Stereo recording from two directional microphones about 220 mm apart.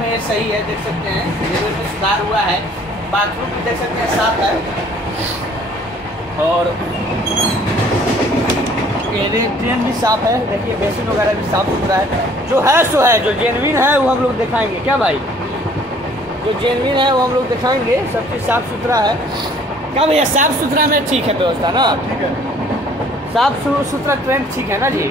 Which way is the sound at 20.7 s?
40° right (ahead or behind).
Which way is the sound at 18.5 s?
15° right (ahead or behind).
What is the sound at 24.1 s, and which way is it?
Speech, 10° right (ahead or behind).